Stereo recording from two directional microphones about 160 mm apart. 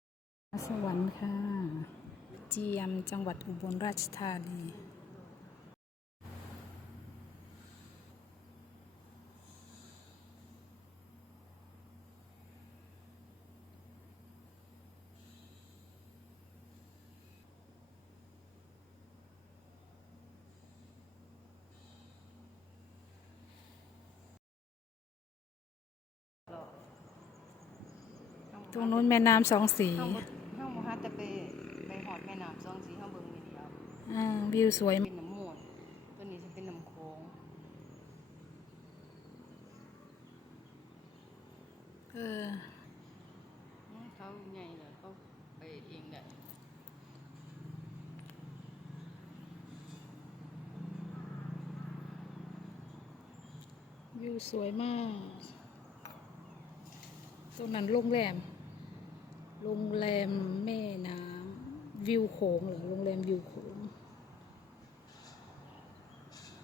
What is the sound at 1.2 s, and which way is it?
A woman's voice, 20° left (ahead or behind).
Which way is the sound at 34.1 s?
20° left (ahead or behind).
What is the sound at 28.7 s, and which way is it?
A woman's voice, 15° left (ahead or behind).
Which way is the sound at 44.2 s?
5° left (ahead or behind).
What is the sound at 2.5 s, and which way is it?
A woman's voice, 10° left (ahead or behind).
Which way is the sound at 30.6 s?
Centre (ahead or behind).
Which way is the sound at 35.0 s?
5° right (ahead or behind).